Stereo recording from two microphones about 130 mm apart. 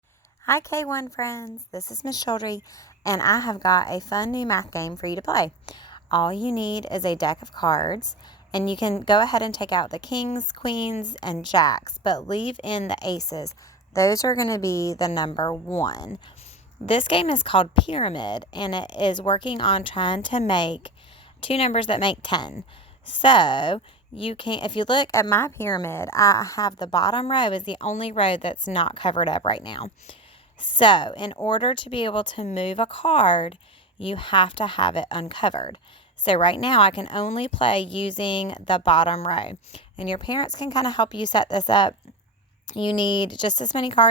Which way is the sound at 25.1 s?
20° left (ahead or behind).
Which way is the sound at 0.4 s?
20° left (ahead or behind).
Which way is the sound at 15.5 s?
15° left (ahead or behind).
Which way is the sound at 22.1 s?
35° left (ahead or behind).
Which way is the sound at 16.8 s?
40° left (ahead or behind).